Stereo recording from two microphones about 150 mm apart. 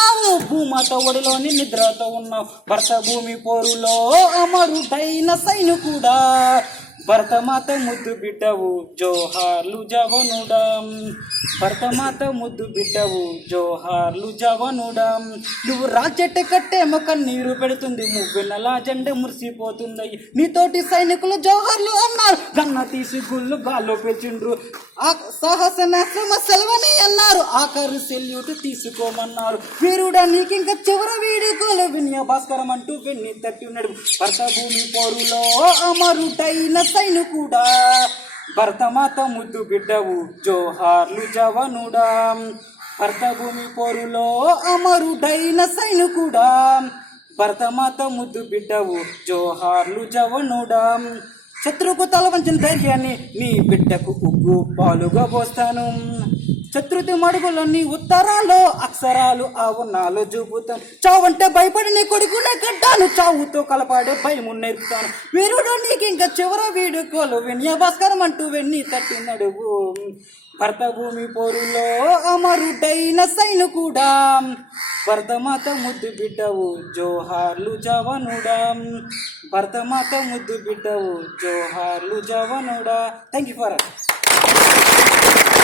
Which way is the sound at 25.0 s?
25° left (ahead or behind).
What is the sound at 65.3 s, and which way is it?
Speech, 10° left (ahead or behind).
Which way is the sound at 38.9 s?
10° left (ahead or behind).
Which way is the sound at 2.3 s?
Centre (ahead or behind).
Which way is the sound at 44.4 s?
20° left (ahead or behind).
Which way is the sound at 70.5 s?
15° left (ahead or behind).